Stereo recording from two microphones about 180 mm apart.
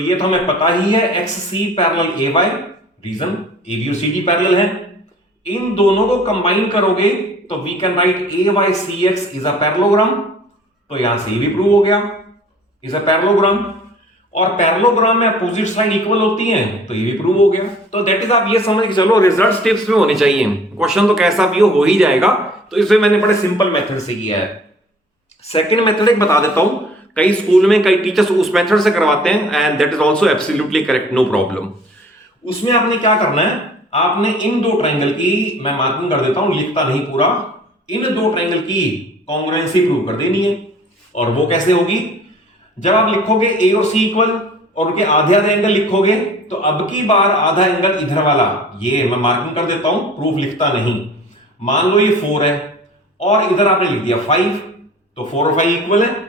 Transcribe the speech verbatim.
ये तो हमें पता ही है, x C parallel A Y, reason A B और सी डी पैरेलल है। इन दोनों को कंबाइन करोगे तो we can write A Y C x is a parallelogram, तो यहां से भी प्रूव हो गया इज अ पैरेललोग्राम। और पैरेललोग्राम में अपोजिट साइड इक्वल होती हैं तो ये भी प्रूव हो गया। तो दैट इज आप ये समझ के चलो रिजल्ट स्टेप्स में होने चाहिए, क्वेश्चन तो कैसा भी हो हो ही जाएगा। तो इसमें मैंने बड़े सिंपल मेथड से किया है। सेकंड मेथड एक बता देता हूं, कई स्कूल में कई टीचर्स उस मेथड से करवाते हैं and that is also absolutely correct, no problem. उसमें आपने क्या करना है, आपने इन दो ट्रायंगल की, मैं मार्किंग कर देता हूं, लिखता नहीं पूरा, इन दो ट्रायंगल की कॉन्ग्रुएंसी प्रूव कर देनी है। और वो कैसे होगी, जब आप लिखोगे ए और सी इक्वल और उनके आधे आधे एंगल लिखोगे तो अब की बार आधा एंगल इधर वाला, ये मैं मार्किंग कर देता हूं, प्रूफ लिखता नहीं। मान लो ये फोर है और इधर आपने लिख दिया फाइव, तो फोर और फाइव इक्वल है,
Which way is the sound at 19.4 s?
5° left (ahead or behind).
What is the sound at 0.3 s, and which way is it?
A man's voice, 25° left (ahead or behind).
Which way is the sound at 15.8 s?
30° left (ahead or behind).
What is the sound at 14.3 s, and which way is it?
A man's voice, 45° left (ahead or behind).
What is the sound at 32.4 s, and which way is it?
A man's voice, 25° left (ahead or behind).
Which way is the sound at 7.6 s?
30° left (ahead or behind).